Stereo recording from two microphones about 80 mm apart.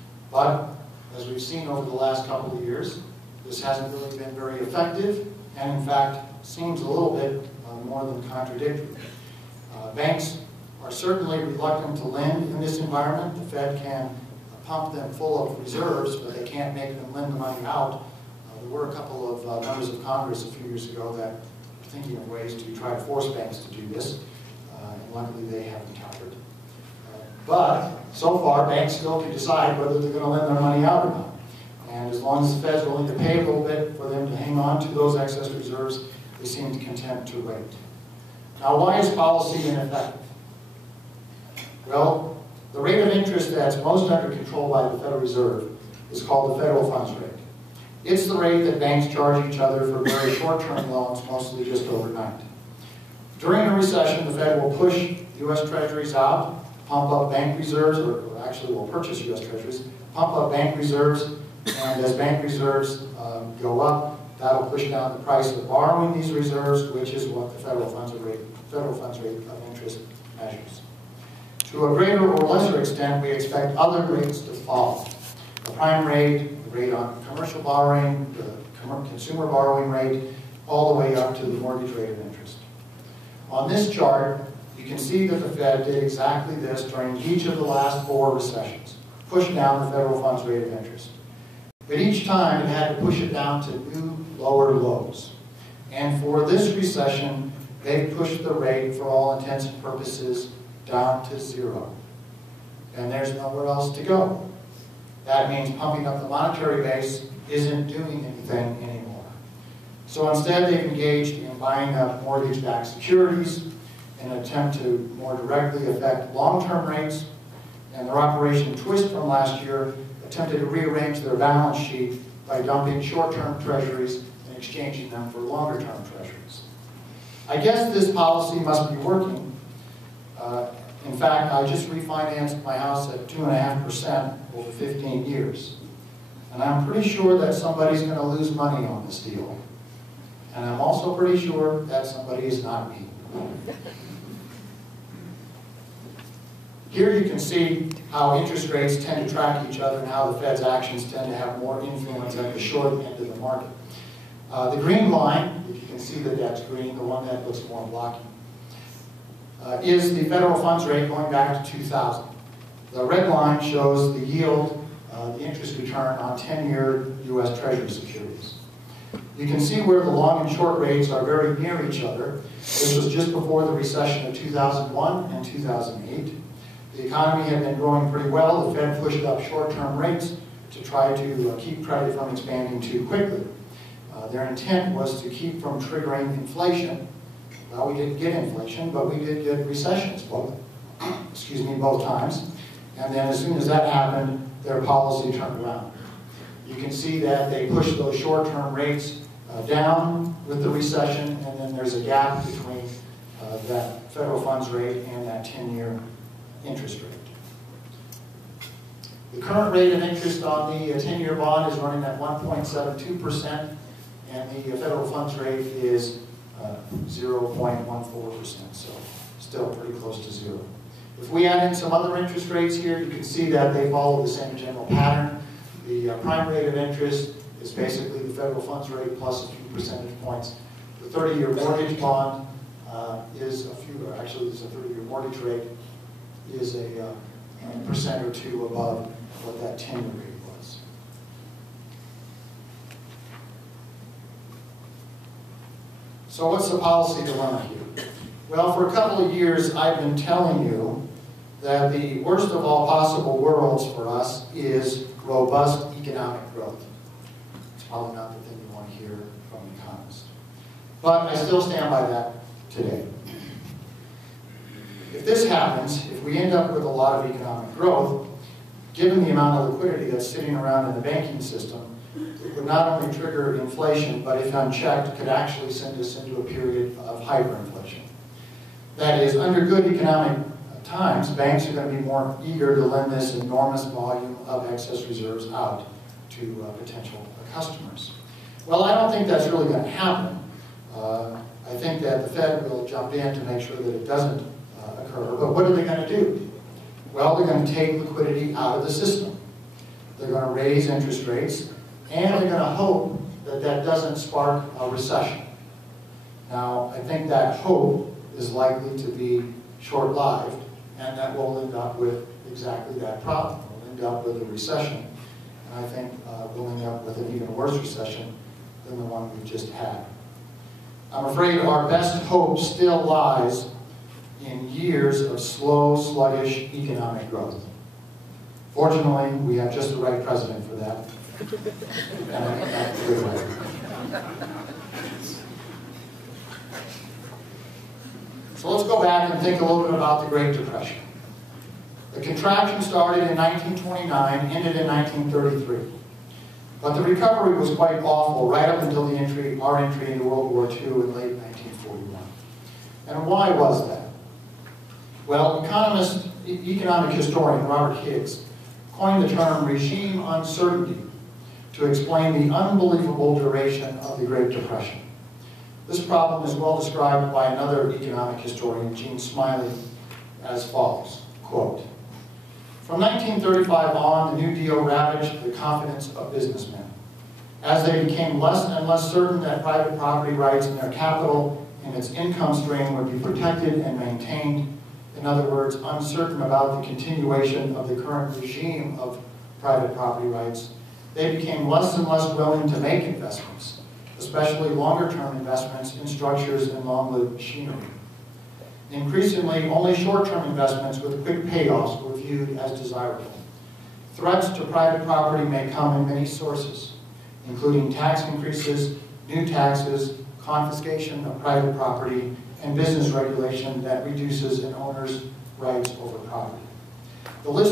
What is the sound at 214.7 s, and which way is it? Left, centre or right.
A man's voice, centre.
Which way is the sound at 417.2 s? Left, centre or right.
Centre.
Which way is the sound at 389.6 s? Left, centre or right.
Centre.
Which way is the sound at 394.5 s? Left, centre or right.
Centre.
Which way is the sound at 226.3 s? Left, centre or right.
Centre.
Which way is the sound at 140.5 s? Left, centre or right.
Centre.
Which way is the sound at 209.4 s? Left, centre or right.
Centre.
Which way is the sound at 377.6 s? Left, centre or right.
Centre.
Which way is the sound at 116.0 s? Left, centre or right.
Centre.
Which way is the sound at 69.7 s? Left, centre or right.
Centre.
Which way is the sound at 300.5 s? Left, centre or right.
Centre.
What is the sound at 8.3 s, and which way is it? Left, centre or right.
A man's voice, centre.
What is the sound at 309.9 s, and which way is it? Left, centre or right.
A man's voice, centre.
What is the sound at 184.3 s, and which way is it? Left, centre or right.
A man's voice, centre.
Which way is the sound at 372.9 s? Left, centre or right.
Centre.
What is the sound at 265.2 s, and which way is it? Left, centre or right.
A man's voice, centre.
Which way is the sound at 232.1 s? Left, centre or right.
Centre.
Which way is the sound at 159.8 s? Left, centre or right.
Centre.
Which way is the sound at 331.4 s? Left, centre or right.
Right.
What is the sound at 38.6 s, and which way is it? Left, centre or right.
A man's voice, centre.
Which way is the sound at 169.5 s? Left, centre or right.
Centre.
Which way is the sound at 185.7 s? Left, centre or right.
Centre.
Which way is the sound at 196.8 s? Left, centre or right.
Centre.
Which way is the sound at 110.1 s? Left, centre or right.
Centre.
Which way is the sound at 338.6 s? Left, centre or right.
Centre.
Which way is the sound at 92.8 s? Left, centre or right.
Centre.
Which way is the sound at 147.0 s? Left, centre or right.
Centre.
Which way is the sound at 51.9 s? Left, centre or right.
Centre.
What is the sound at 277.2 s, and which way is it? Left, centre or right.
A man's voice, centre.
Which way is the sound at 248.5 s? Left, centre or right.
Centre.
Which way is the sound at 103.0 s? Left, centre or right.
Centre.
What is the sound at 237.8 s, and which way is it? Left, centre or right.
A man's voice, centre.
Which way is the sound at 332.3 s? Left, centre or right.
Centre.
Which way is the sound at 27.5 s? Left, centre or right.
Centre.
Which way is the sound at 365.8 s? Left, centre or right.
Centre.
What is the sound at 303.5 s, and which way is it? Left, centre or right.
A man's voice, centre.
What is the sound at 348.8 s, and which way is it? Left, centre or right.
A man's voice, centre.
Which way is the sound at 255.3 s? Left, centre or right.
Centre.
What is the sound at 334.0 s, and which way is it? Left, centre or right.
Speech, right.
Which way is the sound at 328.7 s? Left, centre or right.
Centre.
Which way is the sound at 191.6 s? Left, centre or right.
Centre.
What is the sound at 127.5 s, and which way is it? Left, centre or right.
A man's voice, centre.